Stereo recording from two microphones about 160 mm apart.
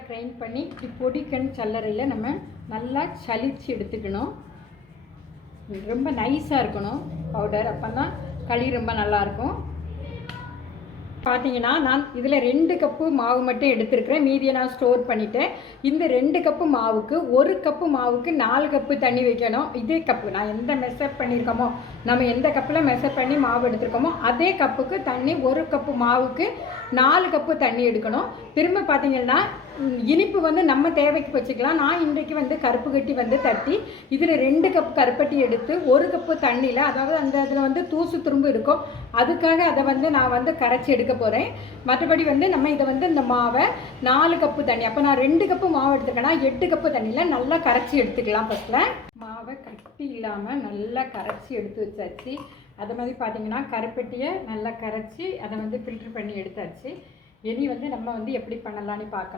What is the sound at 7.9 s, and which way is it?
A woman's voice, 30° left (ahead or behind).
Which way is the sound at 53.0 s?
35° left (ahead or behind).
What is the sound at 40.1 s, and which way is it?
A woman's voice, 40° left (ahead or behind).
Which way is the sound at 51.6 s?
25° left (ahead or behind).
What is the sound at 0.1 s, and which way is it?
A woman's voice, 30° left (ahead or behind).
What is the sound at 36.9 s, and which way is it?
A woman's voice, 20° left (ahead or behind).